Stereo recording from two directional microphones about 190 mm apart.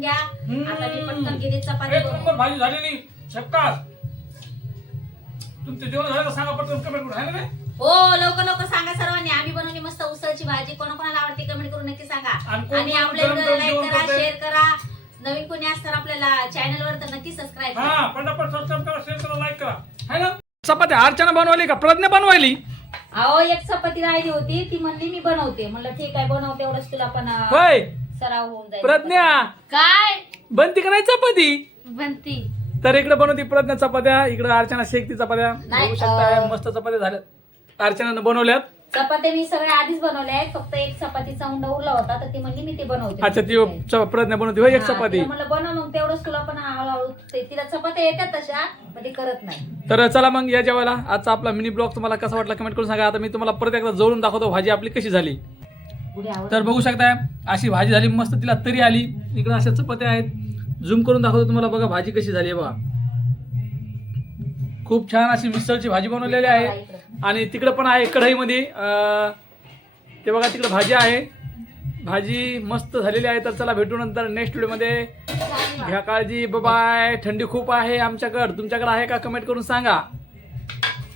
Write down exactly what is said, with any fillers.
घ्या आता मी पटकन घेते चपाती पण भाजी झालेली शक्कास तुमचं जेवण झालं तर सांगा पटकन कमेंट करून आहे ना हो लवकर लवकर सांगा सर्वांनी आम्ही बनवली मस्त उसळची भाजी कोणा कोणाला आवडते कमेंट करून नक्की सांगा आणि आपल्या व्हिडिओला लाईक करा शेअर करा नवीन कोणी असणार आपल्याला चॅनल वर तर नक्की सबस्क्राइब करा हां पटापट सबस्क्राइब करा शेअर करा लाईक करा है ना चपाती अर्चना बनवली का प्रज्ञा बनवली अहो एक चपाती राहिली होती ती म्हणली मी बनवते म्हणलं ठीक आहे बनवते एवढंच तुला पण होय सराव होऊन जाईल प्रज्ञा काय बनती का नाही चपाती बनती तर इकडे बनवती प्रज्ञा चपात्या इकडे अर्चना शेकती चपात्या बघू शकता मस्त चपात्या झाल्यात अर्चनाने बनवल्यात चपात्या मी सगळ्या आधीच बनवल्या आहेत फक्त एक चपातीचा उंडा उरला होता तर ती म्हणली मी ते बनवते अच्छा ती प्रज्ञा बनवते होय एक चपाती म्हणलं बनव मग तेवढंच तुला पण हळूहळू तिला चपात्या येतात तशा पण ती करत नाही तर चला मग या जेवायला आजचा आपला मिनी ब्लॉग तुम्हाला कसा वाटला कमेंट करून सांगा आता मी तुम्हाला परत एकदा जोडून दाखवतो भाजी आपली कशी झाली तर बघू शकता अशी भाजी झाली मस्त तिला तरी आली इकडे अशा चपात्या आहेत झूम करून दाखवतो तुम्हाला बघा भाजी कशी झाली बघा खूप छान अशी मिसळची भाजी बनवलेली आहे आणि तिकडे पण आहे कढईमध्ये ते बघा तिकडे भाजी आहे भाजी मस्त झालेली आहे तर चला भेटू नंतर नेक्स्ट व्हिडिओमध्ये घ्या काळजी बाय थंडी खूप आहे आमच्याकडे तुमच्याकडे आहे का कमेंट करून सांगा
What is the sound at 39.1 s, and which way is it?
A man's voice, 15° right (ahead or behind).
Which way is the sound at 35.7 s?
20° left (ahead or behind).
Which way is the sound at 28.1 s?
40° right (ahead or behind).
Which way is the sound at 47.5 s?
10° right (ahead or behind).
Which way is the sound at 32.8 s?
5° right (ahead or behind).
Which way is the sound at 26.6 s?
40° right (ahead or behind).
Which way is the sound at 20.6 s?
Centre (ahead or behind).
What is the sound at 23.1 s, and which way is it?
A man's voice, 15° right (ahead or behind).